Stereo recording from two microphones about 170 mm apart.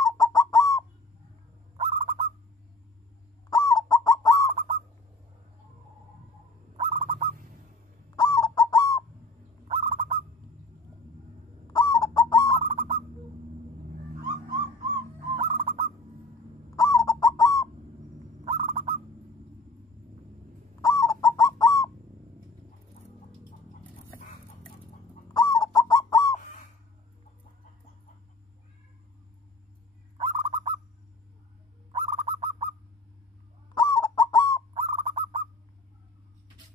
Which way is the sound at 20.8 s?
20° left (ahead or behind).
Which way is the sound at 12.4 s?
35° right (ahead or behind).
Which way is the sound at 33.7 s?
25° left (ahead or behind).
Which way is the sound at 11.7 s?
25° left (ahead or behind).